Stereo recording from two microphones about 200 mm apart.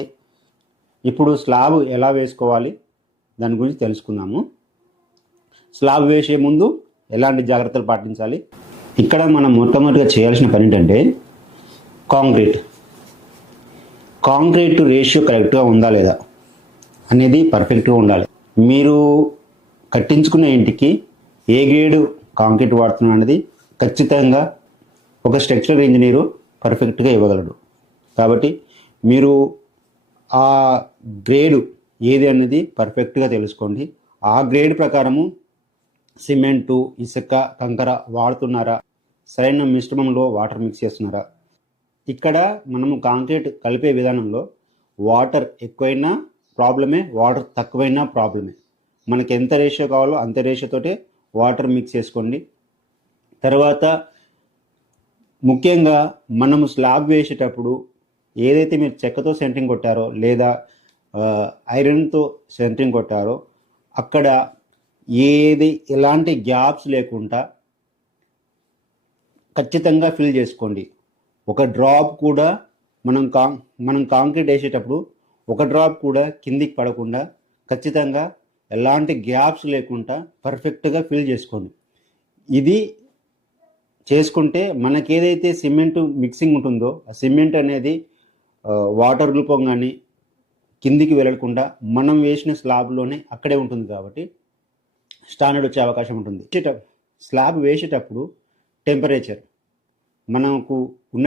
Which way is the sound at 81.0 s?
35° right (ahead or behind).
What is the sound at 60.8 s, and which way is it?
Speech, 35° right (ahead or behind).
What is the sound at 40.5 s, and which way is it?
Speech, 30° right (ahead or behind).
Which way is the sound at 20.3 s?
30° right (ahead or behind).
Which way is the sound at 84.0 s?
30° right (ahead or behind).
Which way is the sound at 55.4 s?
30° right (ahead or behind).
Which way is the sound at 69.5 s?
35° right (ahead or behind).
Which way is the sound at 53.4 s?
35° right (ahead or behind).